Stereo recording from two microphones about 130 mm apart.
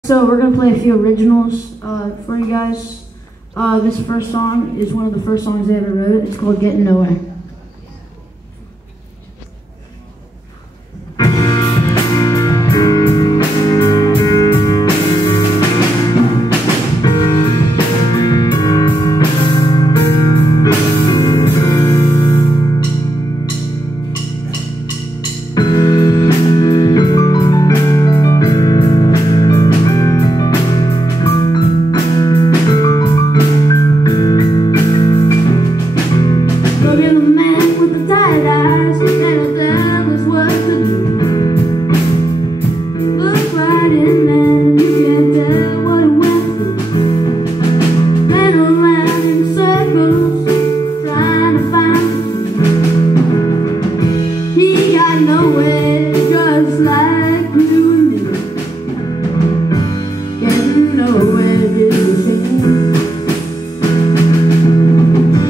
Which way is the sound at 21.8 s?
30° left (ahead or behind).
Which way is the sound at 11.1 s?
30° left (ahead or behind).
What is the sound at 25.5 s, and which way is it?
Music, 35° left (ahead or behind).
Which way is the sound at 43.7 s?
30° left (ahead or behind).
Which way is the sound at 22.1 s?
20° left (ahead or behind).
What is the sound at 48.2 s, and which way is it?
Music, 35° left (ahead or behind).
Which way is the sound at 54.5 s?
25° left (ahead or behind).